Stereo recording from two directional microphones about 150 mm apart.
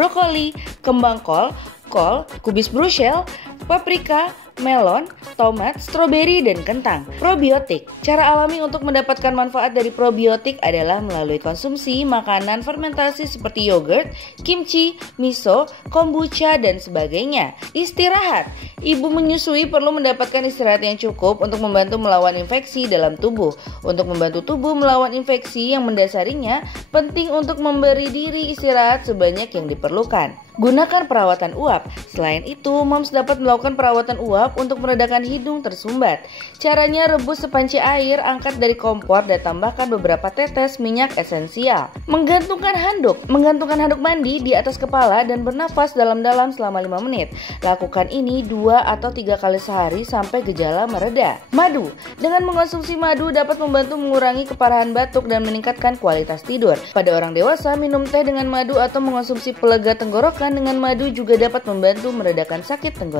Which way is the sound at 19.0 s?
30° left (ahead or behind).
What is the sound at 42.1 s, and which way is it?
A woman's voice, 25° left (ahead or behind).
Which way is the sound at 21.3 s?
35° left (ahead or behind).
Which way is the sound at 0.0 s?
40° left (ahead or behind).